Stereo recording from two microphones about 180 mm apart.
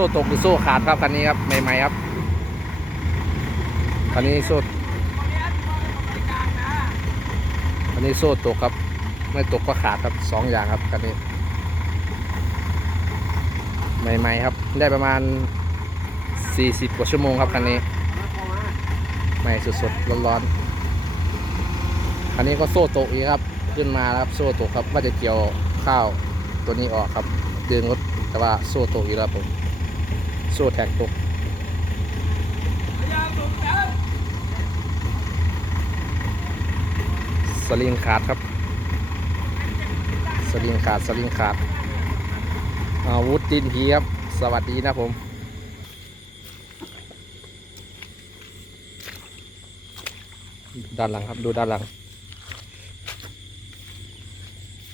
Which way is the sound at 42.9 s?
20° right (ahead or behind).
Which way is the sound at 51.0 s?
5° left (ahead or behind).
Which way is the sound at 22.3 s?
20° right (ahead or behind).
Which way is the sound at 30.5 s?
25° right (ahead or behind).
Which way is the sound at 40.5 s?
20° right (ahead or behind).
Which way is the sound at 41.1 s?
20° right (ahead or behind).